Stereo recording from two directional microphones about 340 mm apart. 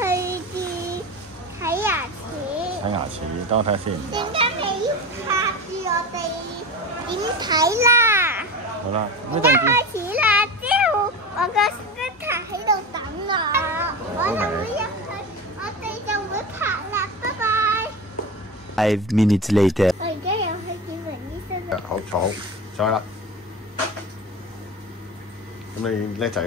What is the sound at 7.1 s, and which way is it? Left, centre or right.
Children playing, centre.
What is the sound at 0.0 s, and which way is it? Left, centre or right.
Child singing, centre.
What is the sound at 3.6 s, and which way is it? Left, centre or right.
A child's voice, centre.